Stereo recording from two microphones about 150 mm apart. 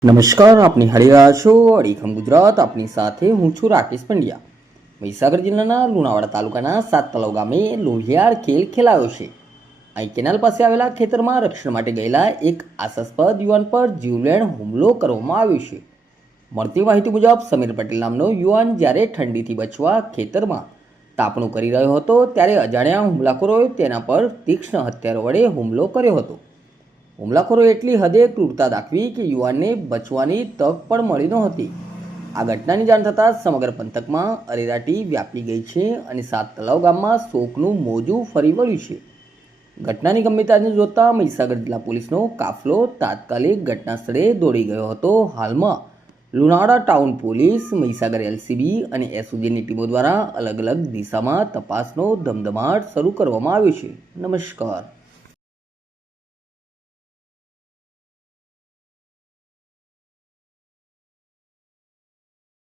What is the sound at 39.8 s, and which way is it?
Speech, 20° right (ahead or behind).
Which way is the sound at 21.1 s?
10° right (ahead or behind).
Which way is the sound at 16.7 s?
15° right (ahead or behind).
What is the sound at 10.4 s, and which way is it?
Speech, 15° right (ahead or behind).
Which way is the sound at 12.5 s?
10° right (ahead or behind).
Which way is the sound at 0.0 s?
25° right (ahead or behind).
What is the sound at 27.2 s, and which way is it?
Speech, 20° right (ahead or behind).